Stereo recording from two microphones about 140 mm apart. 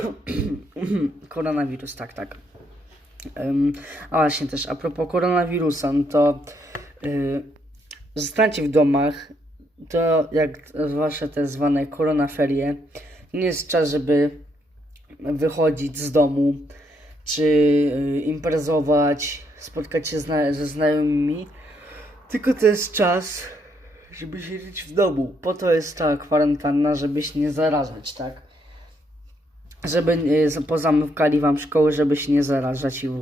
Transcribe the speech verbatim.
Koronawirus, tak, tak. Um, a właśnie też a propos koronawirusa, no to yy, zostańcie w domach, to jak zwłaszcza te zwane koronaferie, nie jest czas, żeby wychodzić z domu, czy yy, imprezować, spotkać się zna- ze znajomymi, tylko to jest czas, żeby siedzieć w domu. Po to jest ta kwarantanna, żeby się nie zarażać, tak? Żeby yy, pozamykali wam szkoły, żeby się nie zarażać i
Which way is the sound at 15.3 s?
20° right (ahead or behind).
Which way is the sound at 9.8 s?
20° right (ahead or behind).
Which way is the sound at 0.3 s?
10° right (ahead or behind).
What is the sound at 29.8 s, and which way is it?
Speech, 15° right (ahead or behind).